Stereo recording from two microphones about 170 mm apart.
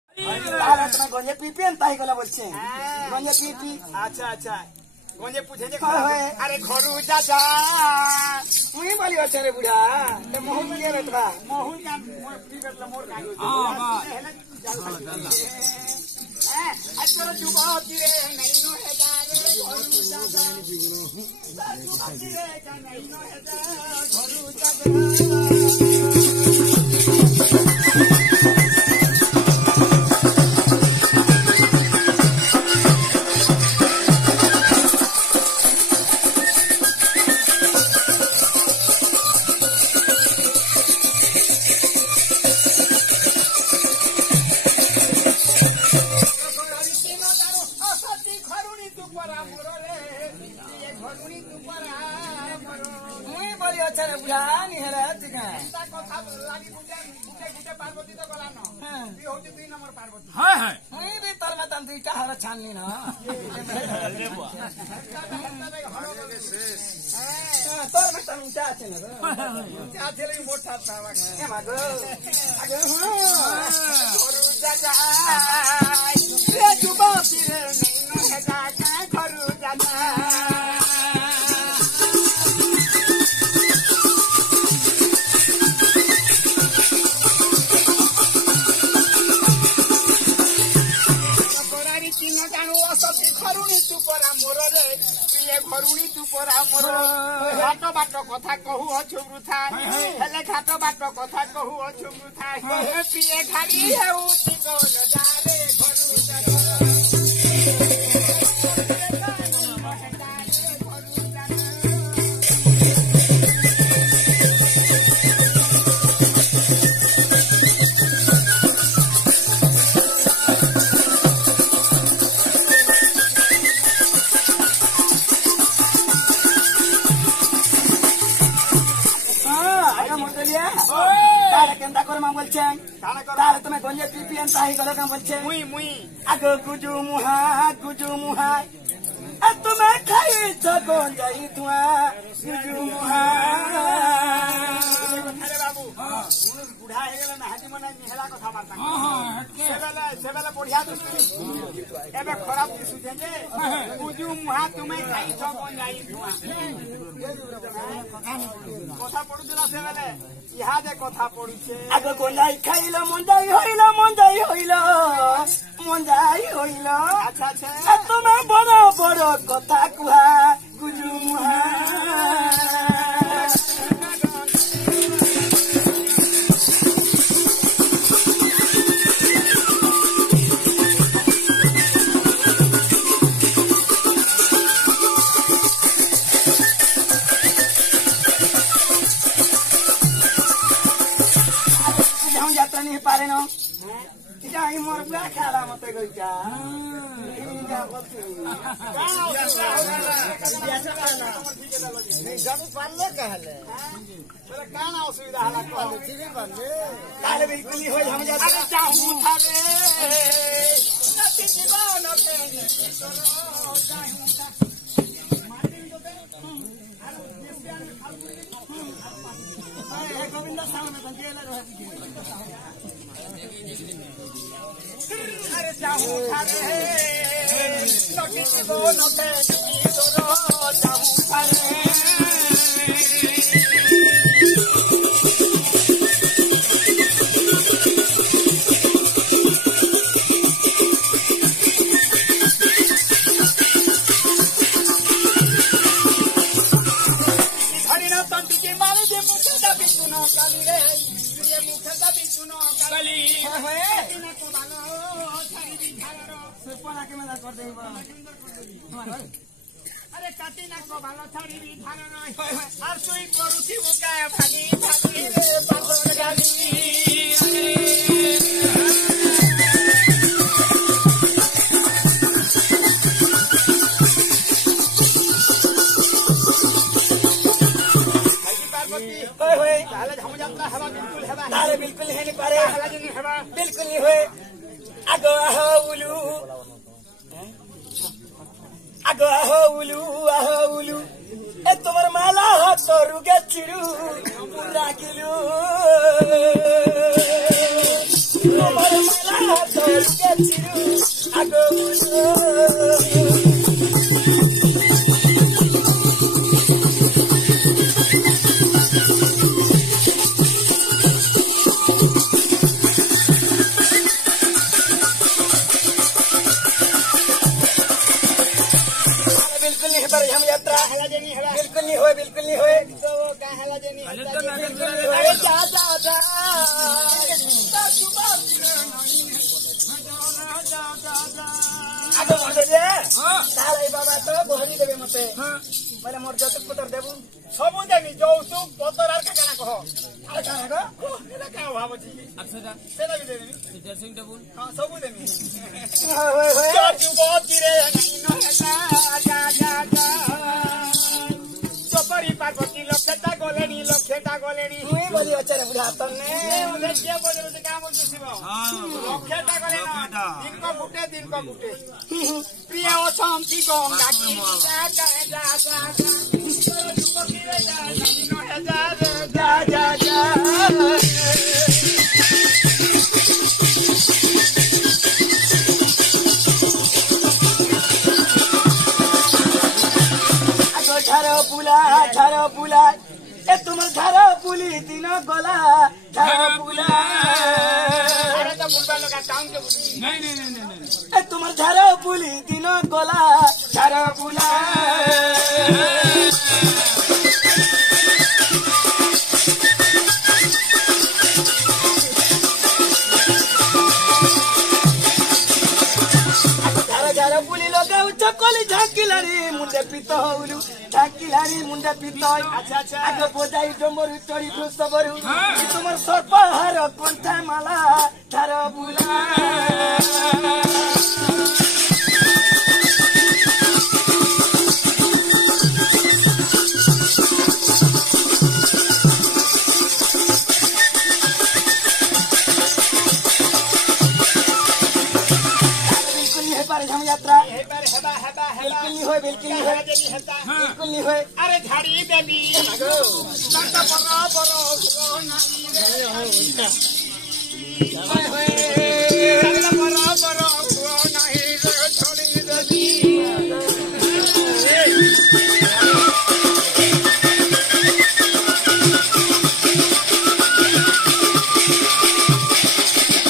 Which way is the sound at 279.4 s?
15° right (ahead or behind).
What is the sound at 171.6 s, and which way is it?
Music, 20° right (ahead or behind).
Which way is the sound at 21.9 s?
15° right (ahead or behind).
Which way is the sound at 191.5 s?
Centre (ahead or behind).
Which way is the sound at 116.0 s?
45° right (ahead or behind).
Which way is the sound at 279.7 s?
Centre (ahead or behind).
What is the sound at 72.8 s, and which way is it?
Speech, 45° right (ahead or behind).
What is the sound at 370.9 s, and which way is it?
Music, 55° left (ahead or behind).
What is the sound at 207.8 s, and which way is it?
Speech, 50° left (ahead or behind).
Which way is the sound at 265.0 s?
20° right (ahead or behind).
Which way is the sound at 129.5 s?
10° right (ahead or behind).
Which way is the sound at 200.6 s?
80° right.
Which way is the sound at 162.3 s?
10° right (ahead or behind).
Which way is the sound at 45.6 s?
40° right (ahead or behind).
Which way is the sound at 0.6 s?
10° right (ahead or behind).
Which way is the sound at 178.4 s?
40° left (ahead or behind).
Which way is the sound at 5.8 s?
20° right (ahead or behind).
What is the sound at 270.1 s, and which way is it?
Music, 15° left (ahead or behind).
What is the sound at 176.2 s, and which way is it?
Music, 20° left (ahead or behind).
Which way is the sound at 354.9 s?
25° right (ahead or behind).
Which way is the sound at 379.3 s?
Centre (ahead or behind).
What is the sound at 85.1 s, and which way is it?
Music, 10° left (ahead or behind).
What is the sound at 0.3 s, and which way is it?
Chatter, 10° left (ahead or behind).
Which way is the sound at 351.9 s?
Centre (ahead or behind).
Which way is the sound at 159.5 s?
10° left (ahead or behind).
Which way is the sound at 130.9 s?
25° left (ahead or behind).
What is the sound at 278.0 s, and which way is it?
Music, 15° left (ahead or behind).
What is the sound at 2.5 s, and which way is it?
Speech, 5° right (ahead or behind).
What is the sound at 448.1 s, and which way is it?
Music, 25° right (ahead or behind).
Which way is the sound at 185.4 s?
15° left (ahead or behind).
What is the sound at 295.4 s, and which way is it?
Music, 15° right (ahead or behind).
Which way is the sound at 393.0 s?
15° right (ahead or behind).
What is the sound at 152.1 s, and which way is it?
Speech, 10° left (ahead or behind).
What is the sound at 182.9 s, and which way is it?
Music, 30° left (ahead or behind).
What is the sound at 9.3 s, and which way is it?
Speech, 25° right (ahead or behind).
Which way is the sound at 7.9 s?
10° right (ahead or behind).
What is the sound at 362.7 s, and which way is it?
Speech, 10° left (ahead or behind).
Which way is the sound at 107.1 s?
40° right (ahead or behind).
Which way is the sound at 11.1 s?
20° right (ahead or behind).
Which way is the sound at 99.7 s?
20° left (ahead or behind).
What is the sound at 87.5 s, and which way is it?
Music, 25° left (ahead or behind).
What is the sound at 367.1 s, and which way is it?
Music, 10° right (ahead or behind).